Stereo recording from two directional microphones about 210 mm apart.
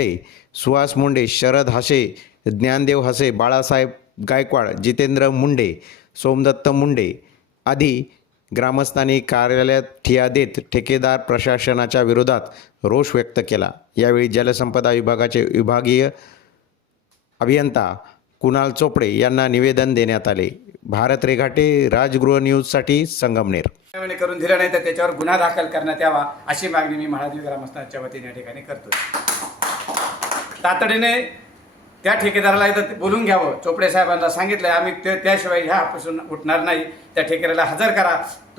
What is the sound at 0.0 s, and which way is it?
Speech, 50° left (ahead or behind).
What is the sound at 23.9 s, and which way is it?
A man's voice, centre (ahead or behind).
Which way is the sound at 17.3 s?
50° left (ahead or behind).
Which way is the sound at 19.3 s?
50° left (ahead or behind).